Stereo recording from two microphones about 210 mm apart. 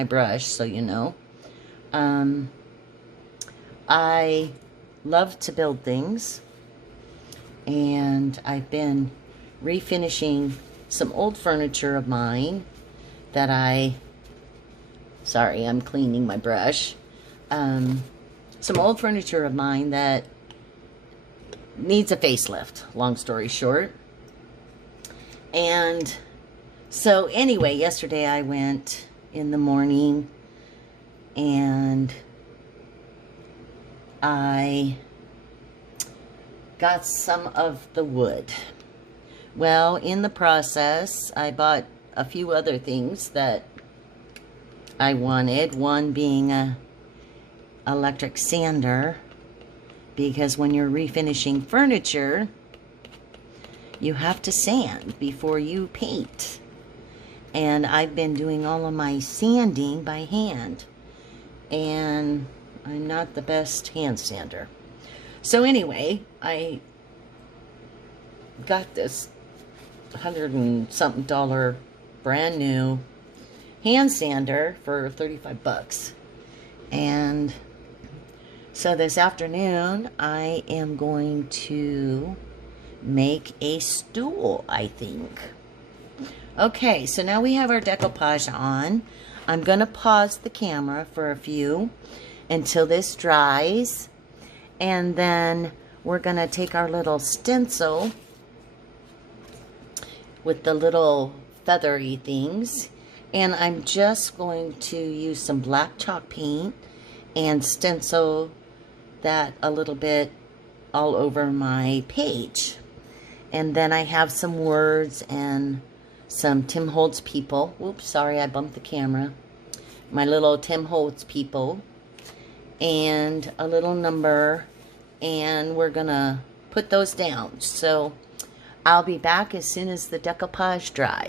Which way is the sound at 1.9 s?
30° right (ahead or behind).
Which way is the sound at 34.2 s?
40° right (ahead or behind).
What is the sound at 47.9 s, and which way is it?
Speech, 35° right (ahead or behind).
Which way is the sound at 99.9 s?
20° right (ahead or behind).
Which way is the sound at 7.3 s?
30° right (ahead or behind).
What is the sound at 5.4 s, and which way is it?
Speech, 15° right (ahead or behind).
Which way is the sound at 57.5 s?
30° right (ahead or behind).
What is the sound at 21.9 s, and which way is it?
A woman's voice, 25° right (ahead or behind).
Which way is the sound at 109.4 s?
20° right (ahead or behind).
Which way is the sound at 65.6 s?
25° right (ahead or behind).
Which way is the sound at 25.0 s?
15° right (ahead or behind).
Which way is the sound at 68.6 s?
20° right (ahead or behind).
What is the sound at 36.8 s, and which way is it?
A woman's voice, 35° right (ahead or behind).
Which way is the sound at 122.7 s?
25° right (ahead or behind).